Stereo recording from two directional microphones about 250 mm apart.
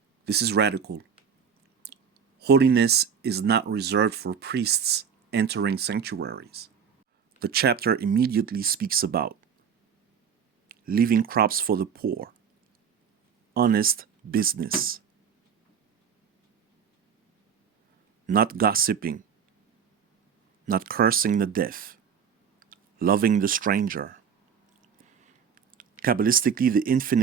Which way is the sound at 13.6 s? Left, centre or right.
Right.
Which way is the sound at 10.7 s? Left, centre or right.
Right.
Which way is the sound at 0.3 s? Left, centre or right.
Right.